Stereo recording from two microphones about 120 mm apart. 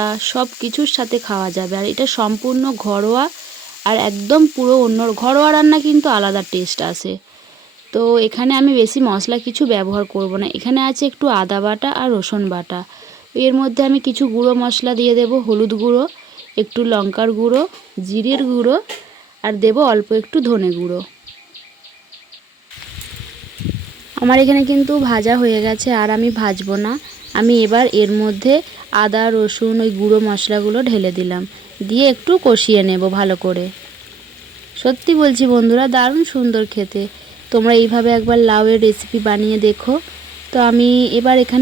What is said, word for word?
সব কিছুর সাথে খাওয়া যাবে। আর এটা সম্পূর্ণ ঘরোয়া আর একদম পুরো অন্য ঘরোয়া রান্না, কিন্তু আলাদা টেস্ট আসে। তো এখানে আমি বেশি মশলা কিছু ব্যবহার করব না। এখানে আছে একটু আদা বাটা আর রসুন বাটা। এর মধ্যে আমি কিছু গুঁড়ো মশলা দিয়ে দেব, হলুদ গুঁড়ো, একটু লঙ্কার গুঁড়ো, জিরের গুঁড়ো আর দেব অল্প একটু ধনে গুঁড়ো। আমার এখানে কিন্তু ভাজা হয়ে গেছে, আর আমি ভাজবো না। আমি এবার এর মধ্যে আদা রসুন ওই গুঁড়ো মশলাগুলো ঢেলে দিলাম, দিয়ে একটু কষিয়ে নেব ভালো করে। সত্যি বলছি বন্ধুরা, দারুণ সুন্দর খেতে। তোমরা এইভাবে একবার লাউয়ের রেসিপি বানিয়ে দেখো। তো আমি এবার এখানে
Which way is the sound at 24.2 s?
30° right (ahead or behind).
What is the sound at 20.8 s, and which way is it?
Speech, 25° right (ahead or behind).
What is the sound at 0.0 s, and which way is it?
Speech, 25° right (ahead or behind).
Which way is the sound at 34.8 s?
40° right (ahead or behind).